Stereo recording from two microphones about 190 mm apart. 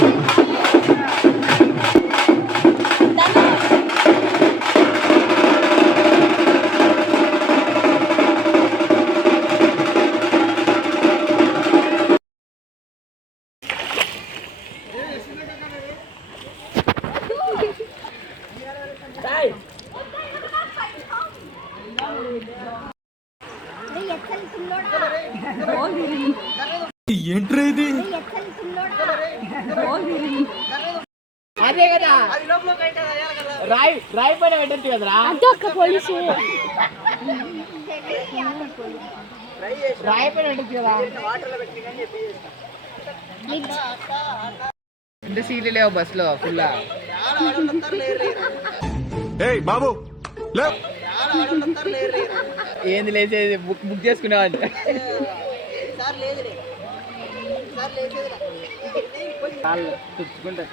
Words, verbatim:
ఏంట్రా ఇది? అదే కదా రాయి రాయి పైన పెట్టచ్చు కదరా. పోలీసు రాయి పైన పెట్టచ్చు కదా. అంటే సీట్లు లేవు బస్ లో ఫుల్. బాబు ఏంది లేచేది? Book book చేసుకునేవాడి. తెచ్చుకుంటా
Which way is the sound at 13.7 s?
Centre (ahead or behind).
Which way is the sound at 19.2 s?
25° left (ahead or behind).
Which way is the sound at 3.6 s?
5° left (ahead or behind).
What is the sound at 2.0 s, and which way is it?
Music, 5° left (ahead or behind).